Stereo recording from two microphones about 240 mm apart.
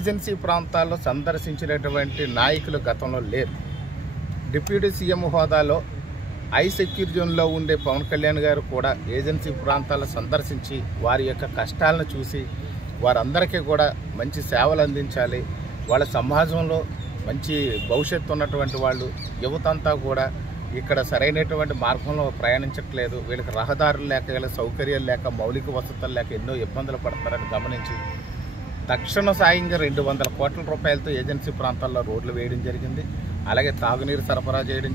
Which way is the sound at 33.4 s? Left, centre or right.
Centre.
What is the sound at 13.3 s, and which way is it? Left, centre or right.
Speech, centre.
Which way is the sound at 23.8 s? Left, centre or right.
Centre.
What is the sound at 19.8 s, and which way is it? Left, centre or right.
Speech, centre.